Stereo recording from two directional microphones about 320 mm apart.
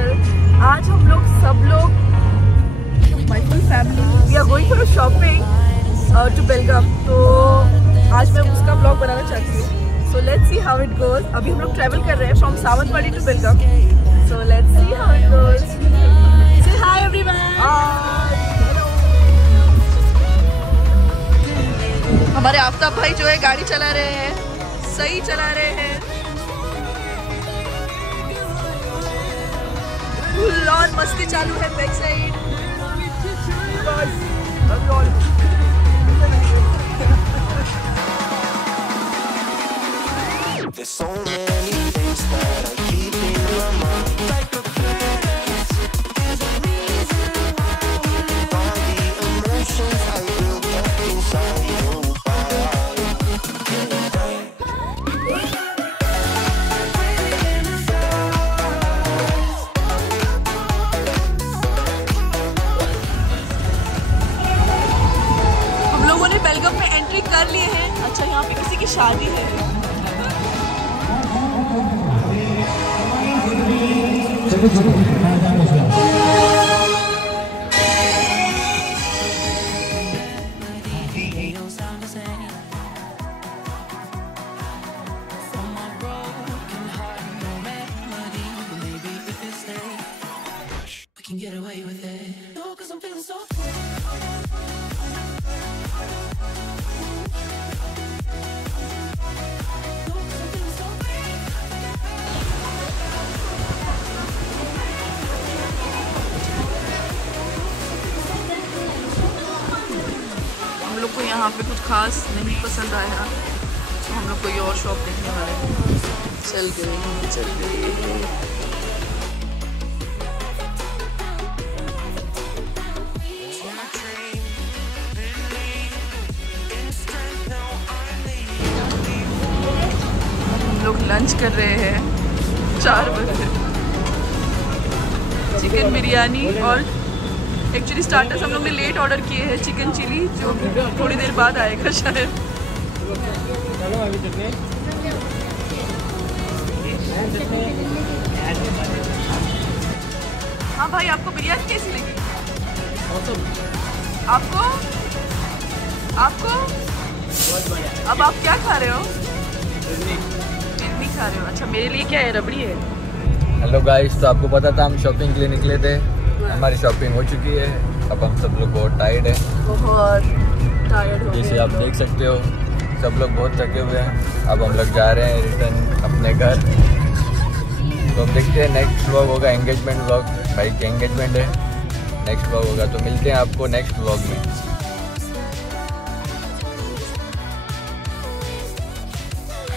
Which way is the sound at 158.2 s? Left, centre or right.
Centre.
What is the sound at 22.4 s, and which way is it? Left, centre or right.
Speech, centre.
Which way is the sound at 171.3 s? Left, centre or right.
Left.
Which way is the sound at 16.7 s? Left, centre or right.
Centre.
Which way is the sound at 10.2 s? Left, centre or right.
Centre.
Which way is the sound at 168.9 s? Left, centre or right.
Centre.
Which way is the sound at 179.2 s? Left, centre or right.
Centre.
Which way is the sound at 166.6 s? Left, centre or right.
Centre.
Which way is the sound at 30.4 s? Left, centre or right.
Centre.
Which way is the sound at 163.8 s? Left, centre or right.
Centre.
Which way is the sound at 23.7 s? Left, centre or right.
Centre.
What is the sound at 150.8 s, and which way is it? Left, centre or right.
Speech, centre.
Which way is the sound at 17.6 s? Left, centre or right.
Centre.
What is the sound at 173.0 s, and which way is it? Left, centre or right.
Speech, centre.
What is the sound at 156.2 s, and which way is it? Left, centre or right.
Speech, centre.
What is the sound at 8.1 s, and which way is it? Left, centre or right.
Speech, centre.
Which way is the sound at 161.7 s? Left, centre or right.
Centre.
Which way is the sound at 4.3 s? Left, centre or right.
Centre.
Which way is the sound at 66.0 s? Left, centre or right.
Centre.